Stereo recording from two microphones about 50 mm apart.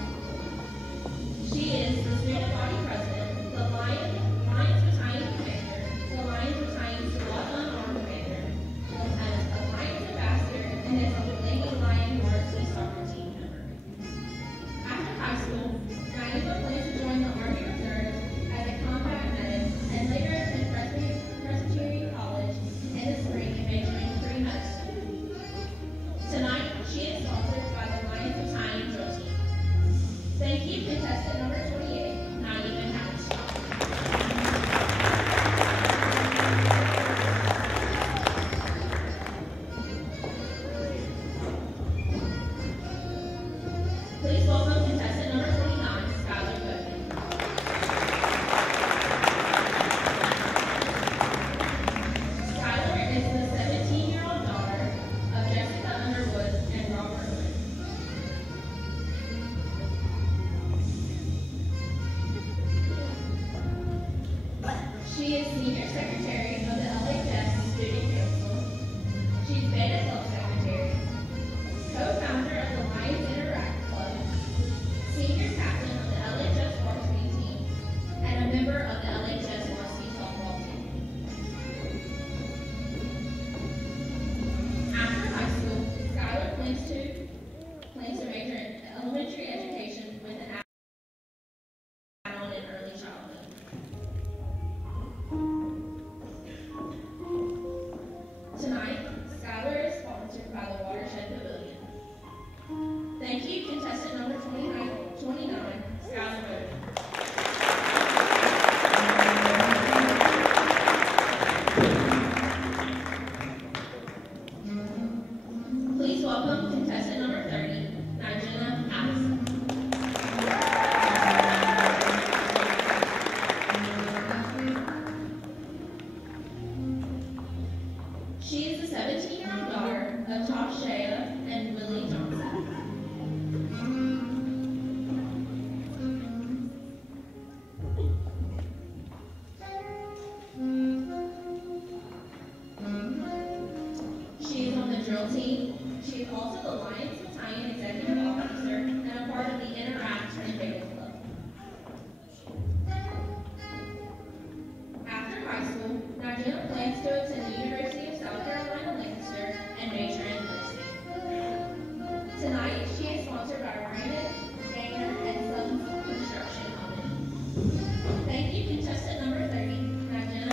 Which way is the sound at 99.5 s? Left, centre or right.
Centre.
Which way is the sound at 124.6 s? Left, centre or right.
Centre.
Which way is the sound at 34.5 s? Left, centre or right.
Centre.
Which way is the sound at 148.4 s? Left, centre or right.
Left.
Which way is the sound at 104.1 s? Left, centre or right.
Centre.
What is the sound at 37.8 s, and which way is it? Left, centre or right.
Run, centre.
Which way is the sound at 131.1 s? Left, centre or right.
Centre.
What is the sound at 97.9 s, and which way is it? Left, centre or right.
Music, centre.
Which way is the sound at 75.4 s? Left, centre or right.
Centre.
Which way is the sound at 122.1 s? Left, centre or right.
Centre.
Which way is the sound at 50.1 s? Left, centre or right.
Centre.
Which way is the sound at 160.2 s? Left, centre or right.
Centre.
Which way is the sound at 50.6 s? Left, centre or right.
Centre.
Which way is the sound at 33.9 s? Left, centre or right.
Centre.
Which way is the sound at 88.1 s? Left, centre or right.
Centre.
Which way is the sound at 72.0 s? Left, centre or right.
Centre.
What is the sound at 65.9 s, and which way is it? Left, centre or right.
Music, centre.